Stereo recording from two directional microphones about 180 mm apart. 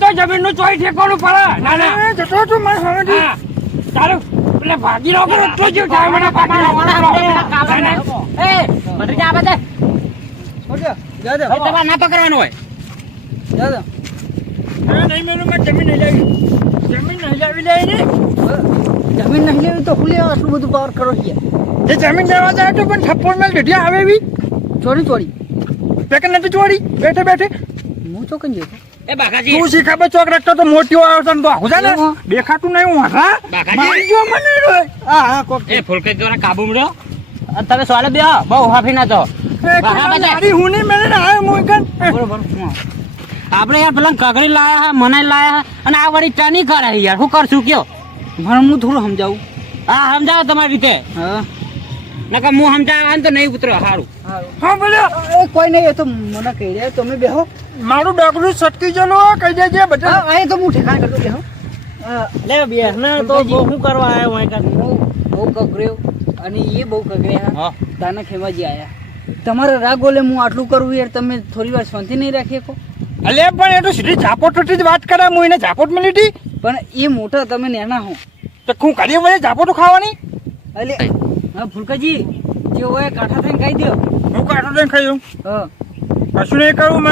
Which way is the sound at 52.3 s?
50° right (ahead or behind).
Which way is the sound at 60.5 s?
15° right (ahead or behind).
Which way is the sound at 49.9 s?
25° right (ahead or behind).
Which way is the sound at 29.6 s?
15° right (ahead or behind).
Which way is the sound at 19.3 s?
10° left (ahead or behind).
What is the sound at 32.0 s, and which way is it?
Speech, 5° right (ahead or behind).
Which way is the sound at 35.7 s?
55° right (ahead or behind).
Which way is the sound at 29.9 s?
Centre (ahead or behind).